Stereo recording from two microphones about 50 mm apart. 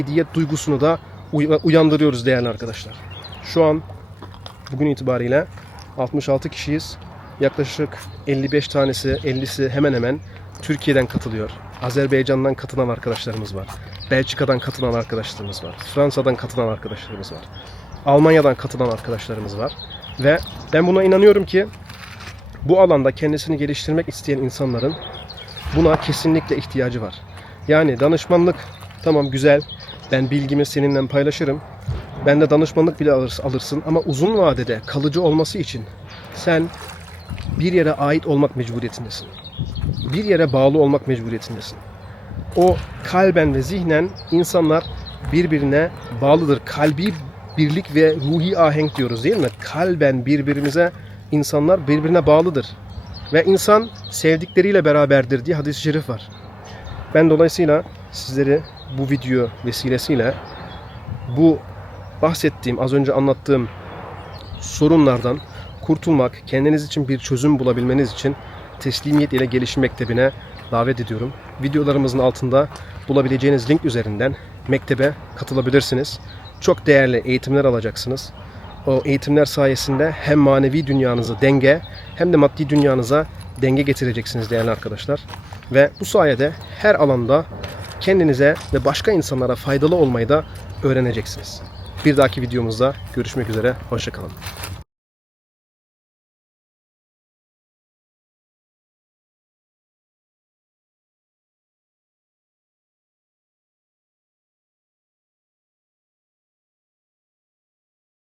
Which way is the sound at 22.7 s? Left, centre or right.
Centre.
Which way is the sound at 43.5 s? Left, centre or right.
Centre.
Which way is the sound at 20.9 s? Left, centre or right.
Centre.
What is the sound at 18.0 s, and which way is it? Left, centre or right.
Speech, centre.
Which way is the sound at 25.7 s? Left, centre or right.
Centre.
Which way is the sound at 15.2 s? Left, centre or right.
Centre.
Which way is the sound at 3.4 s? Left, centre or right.
Centre.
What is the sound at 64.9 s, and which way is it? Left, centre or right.
Speech, centre.